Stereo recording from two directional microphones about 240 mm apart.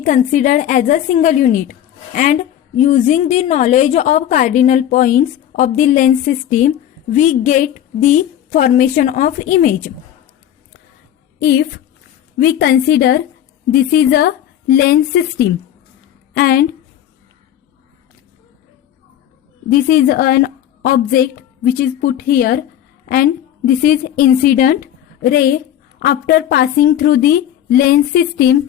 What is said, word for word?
considered as a single unit, and using the knowledge of cardinal points of the lens system, we get the formation of image. If we consider this is a lens system and this is an object which is put here, and this is incident ray. After passing through the lens system,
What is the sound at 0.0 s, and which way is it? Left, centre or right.
A woman's voice, left.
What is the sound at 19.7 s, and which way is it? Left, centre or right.
A woman's voice, left.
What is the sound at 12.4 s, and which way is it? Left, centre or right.
A woman's voice, left.